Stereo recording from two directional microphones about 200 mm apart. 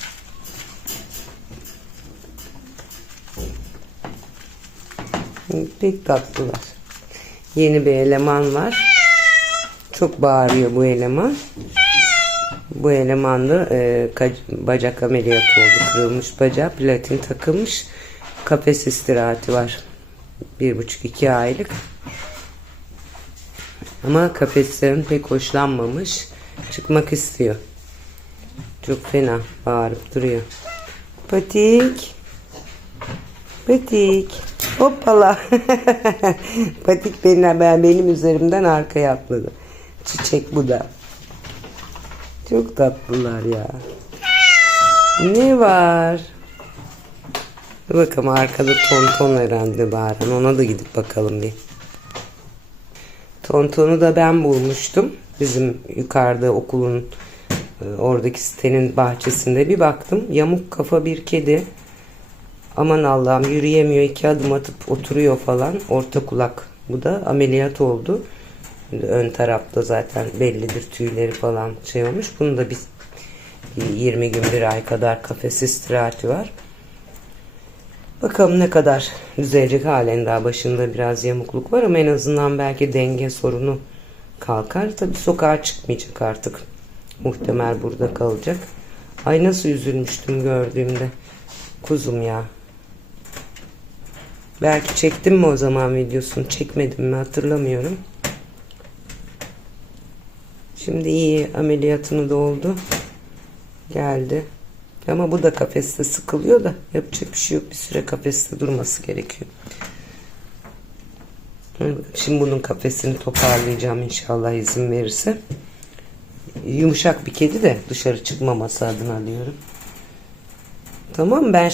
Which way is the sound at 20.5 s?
10° right (ahead or behind).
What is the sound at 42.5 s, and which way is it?
Speech, 20° right (ahead or behind).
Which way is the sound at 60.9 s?
5° right (ahead or behind).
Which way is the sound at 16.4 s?
10° right (ahead or behind).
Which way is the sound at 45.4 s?
10° right (ahead or behind).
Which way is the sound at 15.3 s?
5° left (ahead or behind).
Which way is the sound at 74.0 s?
10° right (ahead or behind).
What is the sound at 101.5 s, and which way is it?
Speech, 5° right (ahead or behind).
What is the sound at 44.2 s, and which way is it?
Cat, centre (ahead or behind).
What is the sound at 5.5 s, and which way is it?
Speech, 5° right (ahead or behind).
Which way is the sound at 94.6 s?
5° right (ahead or behind).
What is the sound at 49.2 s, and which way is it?
Speech, 15° right (ahead or behind).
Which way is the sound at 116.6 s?
5° right (ahead or behind).